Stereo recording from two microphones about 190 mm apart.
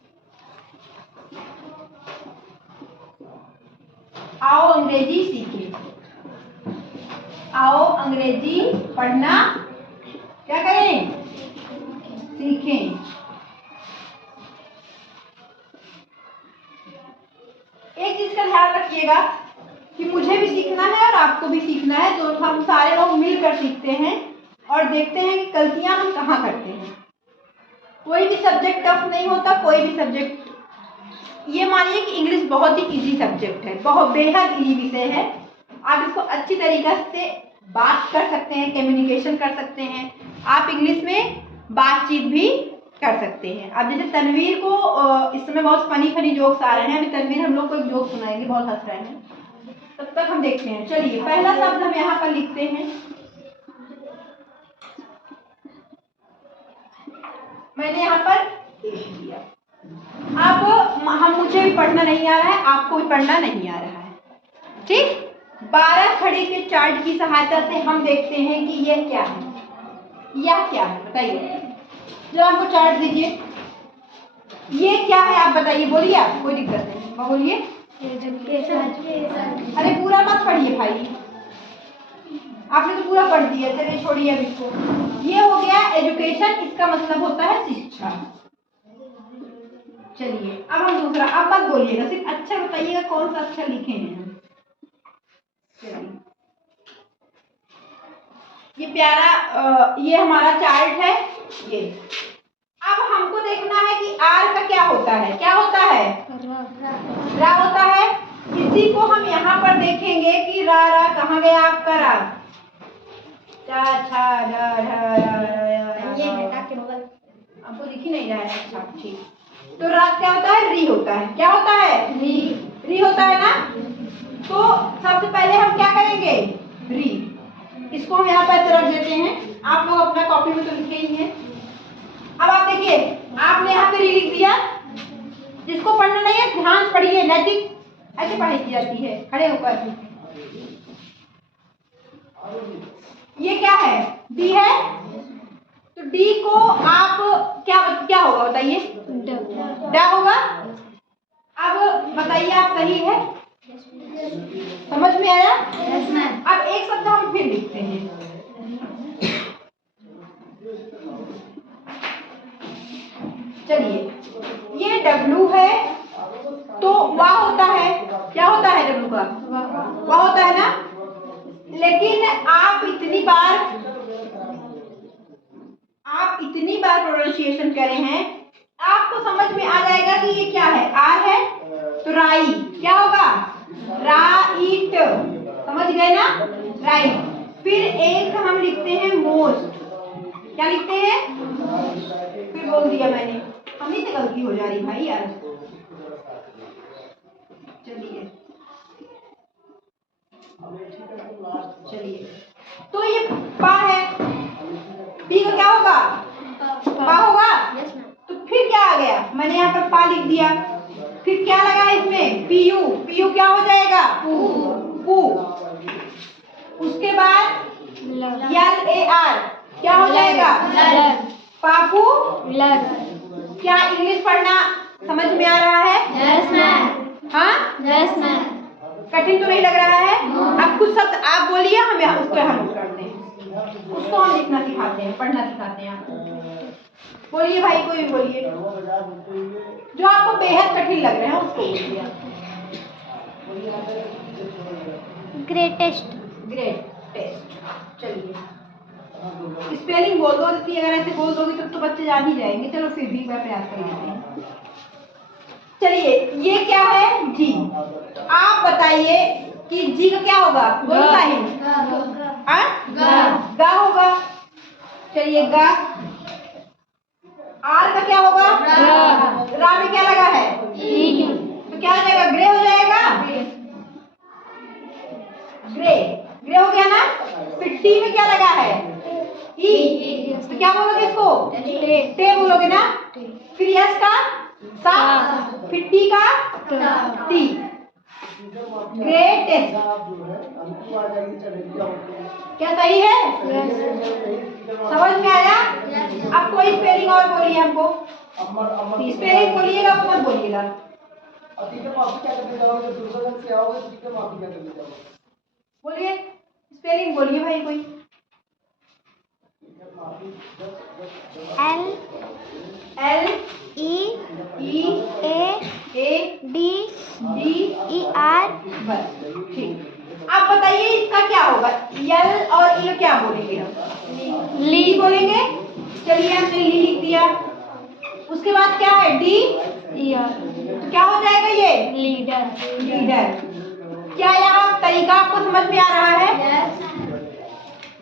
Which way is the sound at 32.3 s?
Centre (ahead or behind).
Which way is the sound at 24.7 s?
15° left (ahead or behind).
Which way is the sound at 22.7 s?
15° left (ahead or behind).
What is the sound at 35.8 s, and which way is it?
A woman's voice, 10° left (ahead or behind).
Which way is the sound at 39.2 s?
10° left (ahead or behind).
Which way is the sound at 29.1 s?
15° left (ahead or behind).